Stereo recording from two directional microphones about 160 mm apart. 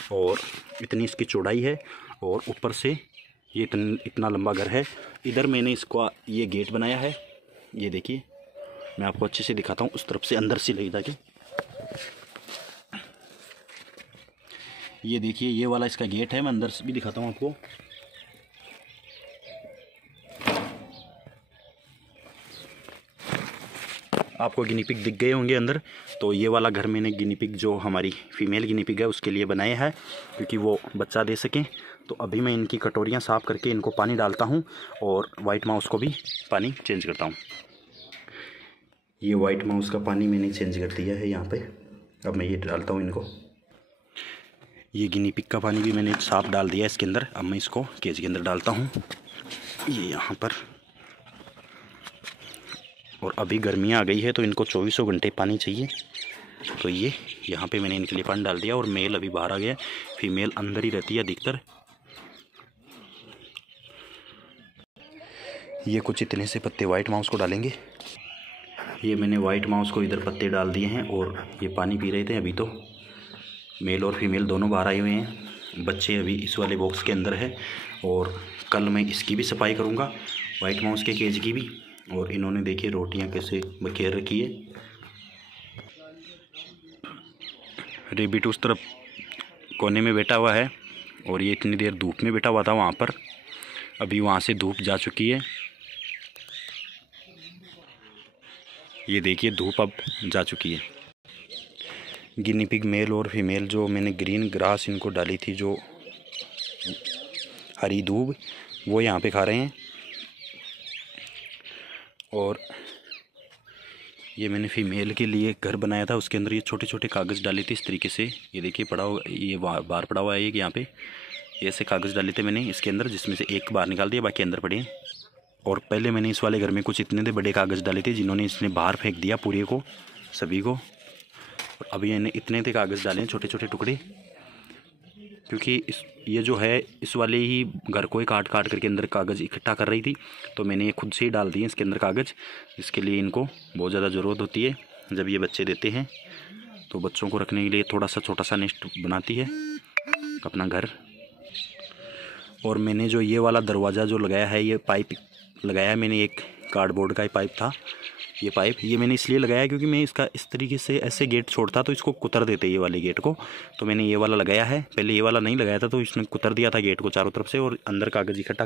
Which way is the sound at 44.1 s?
10° right (ahead or behind).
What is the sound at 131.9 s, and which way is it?
Speech, 10° right (ahead or behind).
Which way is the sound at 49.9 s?
30° left (ahead or behind).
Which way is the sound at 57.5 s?
10° right (ahead or behind).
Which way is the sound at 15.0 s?
25° right (ahead or behind).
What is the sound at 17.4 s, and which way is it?
Speech, 50° right (ahead or behind).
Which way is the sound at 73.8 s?
10° left (ahead or behind).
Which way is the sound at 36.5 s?
10° right (ahead or behind).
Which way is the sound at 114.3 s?
5° right (ahead or behind).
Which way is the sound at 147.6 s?
10° right (ahead or behind).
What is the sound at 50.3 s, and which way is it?
Speech, 15° left (ahead or behind).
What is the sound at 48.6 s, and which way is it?
Speech, 20° left (ahead or behind).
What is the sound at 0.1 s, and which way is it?
Speech, 20° right (ahead or behind).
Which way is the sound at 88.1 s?
5° right (ahead or behind).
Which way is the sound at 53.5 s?
10° left (ahead or behind).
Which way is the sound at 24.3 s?
5° left (ahead or behind).